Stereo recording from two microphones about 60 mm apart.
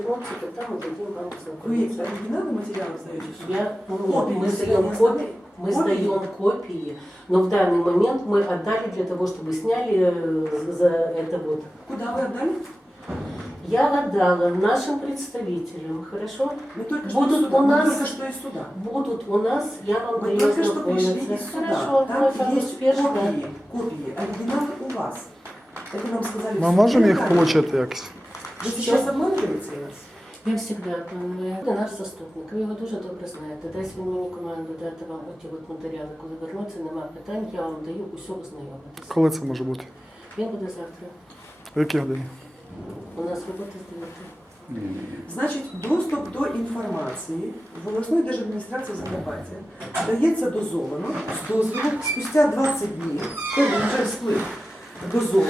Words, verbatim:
типа там мы дадим вам знакомиться. Вы оригиналы материалов сдаете? Я, ну, копии, мы сдаем копии, мы сдаем копии, но в данный момент мы отдали для того, чтобы сняли за это вот. Куда вы отдали? Я отдала нашим представителям, хорошо? Будут у нас, только что из суда. Будут у нас, я вам говорю, только что пришли из суда. Хорошо, там есть копии, копии, оригиналы у вас. Это нам сказали. Мы можем их почет якось? Вы сейчас обманываете нас? Я всегда обманываю. Це наш заступник, ви його дуже добре знаєте. Дасть він мені команду дати вам оті от матеріали, коли вернуться, нема питань, я вам даю усього ознайомитися. Коли це може бути? Він буде завтра. В якій годині? У нас робота з дев'яти. Значить, доступ до інформації в обласної держадміністрації Закарпаття дається дозовано, з дозволу, спустя двадцять днів, коли вже сплив дозовано.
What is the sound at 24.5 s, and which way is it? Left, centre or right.
Speech, centre.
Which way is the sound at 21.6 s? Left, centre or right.
Centre.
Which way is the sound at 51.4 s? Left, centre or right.
Right.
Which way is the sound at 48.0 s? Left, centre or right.
Left.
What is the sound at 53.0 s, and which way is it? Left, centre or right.
Speech, centre.